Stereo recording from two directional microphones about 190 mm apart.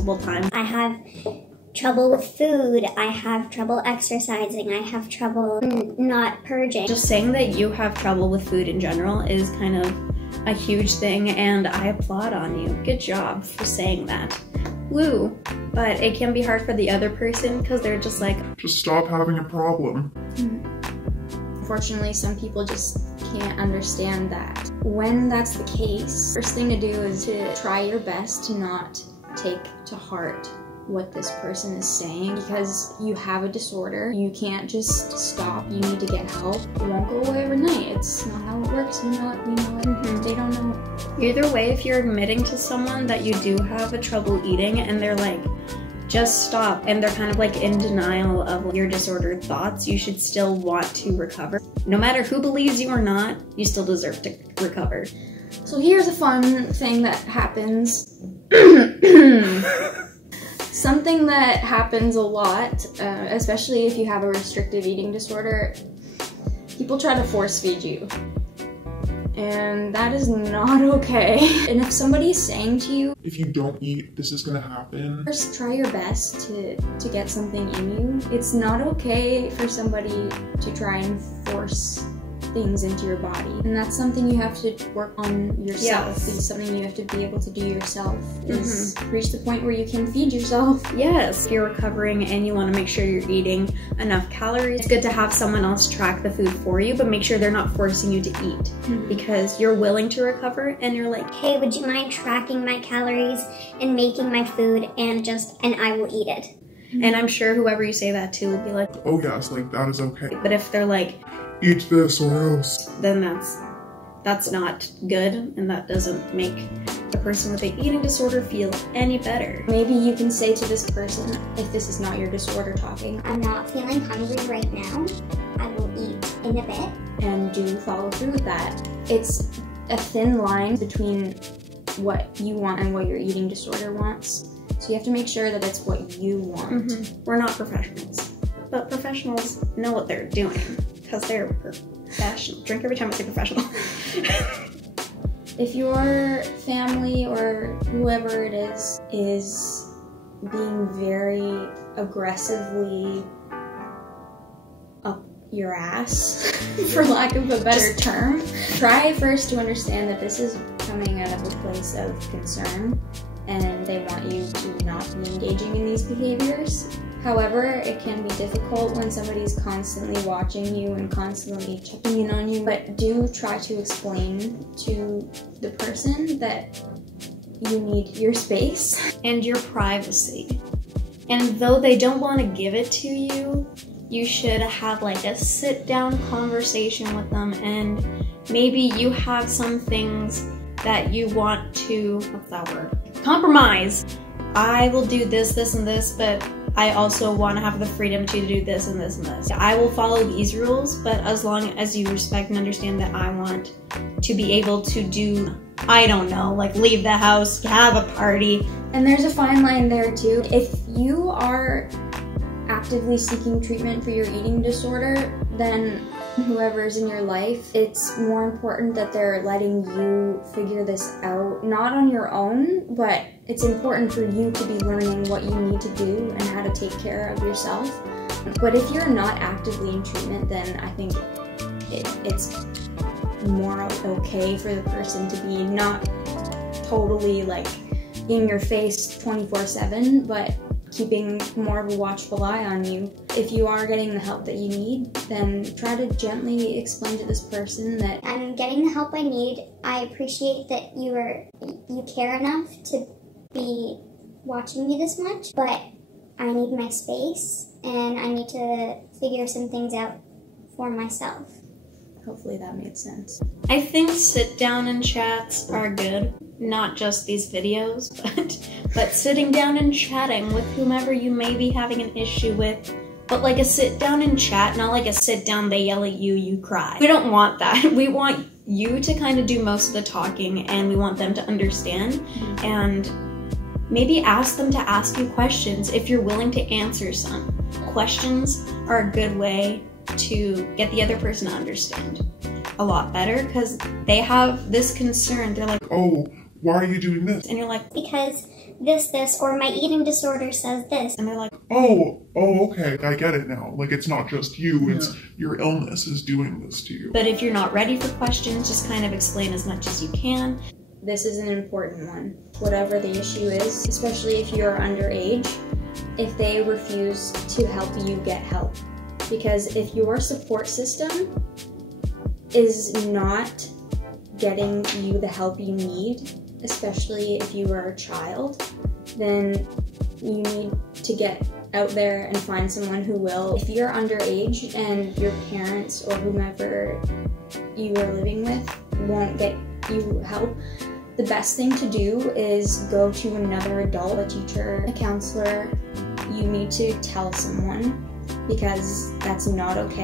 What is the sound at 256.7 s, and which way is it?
A woman's voice, 15° right (ahead or behind).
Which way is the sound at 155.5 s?
20° right (ahead or behind).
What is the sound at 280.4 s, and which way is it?
A woman's voice, 10° left (ahead or behind).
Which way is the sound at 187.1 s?
10° left (ahead or behind).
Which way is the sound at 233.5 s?
Centre (ahead or behind).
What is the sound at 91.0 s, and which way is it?
Speech, 10° left (ahead or behind).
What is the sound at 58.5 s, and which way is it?
Throat clearing, 20° right (ahead or behind).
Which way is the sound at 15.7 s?
10° left (ahead or behind).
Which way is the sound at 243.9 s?
20° right (ahead or behind).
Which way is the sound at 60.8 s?
20° right (ahead or behind).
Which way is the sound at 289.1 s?
10° left (ahead or behind).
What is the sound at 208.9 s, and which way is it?
A woman's voice, 15° right (ahead or behind).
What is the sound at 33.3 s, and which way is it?
A woman's voice, 20° right (ahead or behind).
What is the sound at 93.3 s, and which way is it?
Speech, 10° left (ahead or behind).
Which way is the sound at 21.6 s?
20° right (ahead or behind).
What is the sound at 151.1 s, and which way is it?
Speech, 15° right (ahead or behind).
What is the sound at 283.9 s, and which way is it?
A woman's voice, 10° left (ahead or behind).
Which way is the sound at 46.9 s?
5° left (ahead or behind).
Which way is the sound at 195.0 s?
10° left (ahead or behind).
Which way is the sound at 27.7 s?
20° right (ahead or behind).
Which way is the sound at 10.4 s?
10° left (ahead or behind).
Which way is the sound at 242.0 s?
20° right (ahead or behind).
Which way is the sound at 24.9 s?
20° right (ahead or behind).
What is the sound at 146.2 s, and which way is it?
A woman's voice, 20° right (ahead or behind).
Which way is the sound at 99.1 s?
10° left (ahead or behind).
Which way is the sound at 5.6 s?
Centre (ahead or behind).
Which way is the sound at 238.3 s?
20° right (ahead or behind).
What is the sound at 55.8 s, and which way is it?
A woman's voice, 20° right (ahead or behind).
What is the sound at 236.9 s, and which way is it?
Speech, 20° right (ahead or behind).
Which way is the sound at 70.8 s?
20° right (ahead or behind).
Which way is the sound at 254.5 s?
15° right (ahead or behind).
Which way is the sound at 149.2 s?
20° right (ahead or behind).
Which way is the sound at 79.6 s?
Centre (ahead or behind).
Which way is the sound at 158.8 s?
20° right (ahead or behind).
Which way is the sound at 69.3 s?
20° right (ahead or behind).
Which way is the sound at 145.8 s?
Centre (ahead or behind).